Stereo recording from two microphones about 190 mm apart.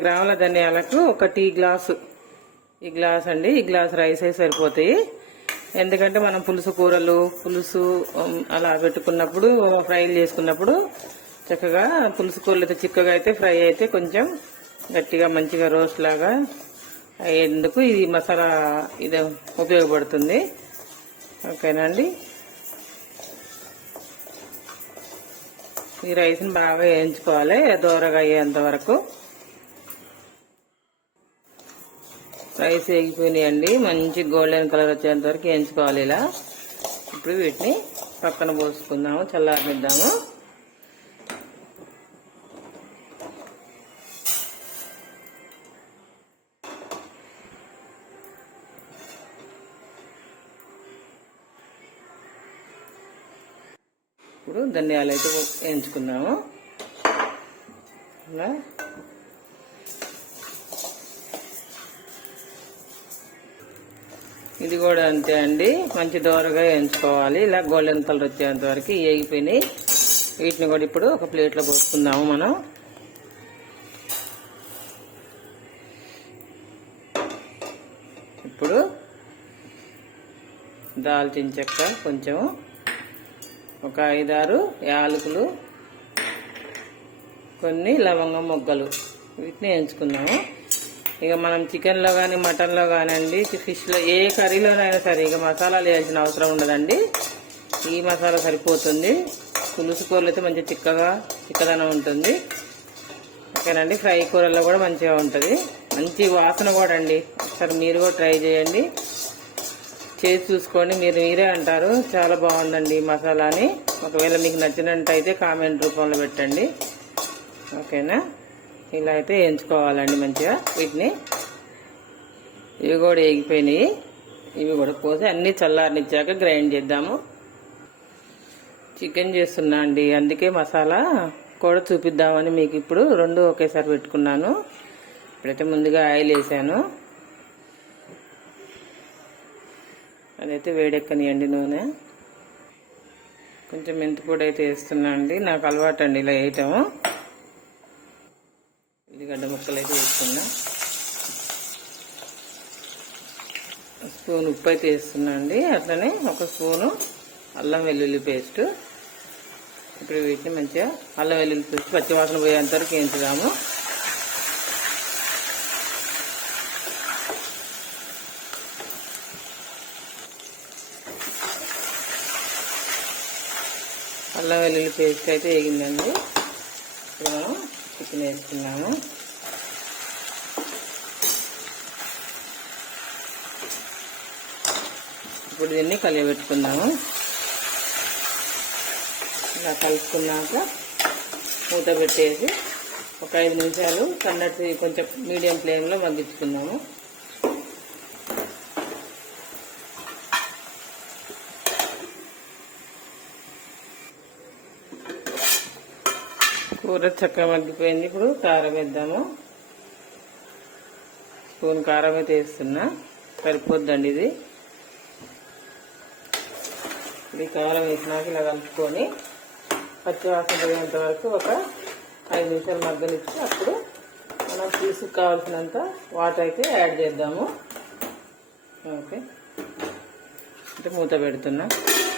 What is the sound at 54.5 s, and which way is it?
A man's voice, 55° right (ahead or behind).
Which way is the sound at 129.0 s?
50° right (ahead or behind).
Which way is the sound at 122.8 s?
50° right (ahead or behind).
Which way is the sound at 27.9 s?
60° right (ahead or behind).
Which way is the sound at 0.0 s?
60° right (ahead or behind).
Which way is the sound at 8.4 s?
60° right (ahead or behind).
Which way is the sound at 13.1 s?
60° right (ahead or behind).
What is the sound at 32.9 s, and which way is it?
A man's voice, 55° right (ahead or behind).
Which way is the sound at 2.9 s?
45° right (ahead or behind).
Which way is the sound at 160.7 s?
50° right (ahead or behind).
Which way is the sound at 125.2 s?
50° right (ahead or behind).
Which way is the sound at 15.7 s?
60° right (ahead or behind).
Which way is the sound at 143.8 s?
55° right (ahead or behind).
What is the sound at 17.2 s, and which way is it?
A man's voice, 60° right (ahead or behind).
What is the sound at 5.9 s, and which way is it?
A man's voice, 60° right (ahead or behind).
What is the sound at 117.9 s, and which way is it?
Speech, 55° right (ahead or behind).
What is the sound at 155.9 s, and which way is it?
Speech, 65° right (ahead or behind).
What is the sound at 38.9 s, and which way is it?
A man's voice, 55° right (ahead or behind).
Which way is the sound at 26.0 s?
60° right (ahead or behind).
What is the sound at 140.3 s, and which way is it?
Speech, 40° right (ahead or behind).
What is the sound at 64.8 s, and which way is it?
A man's voice, 60° right (ahead or behind).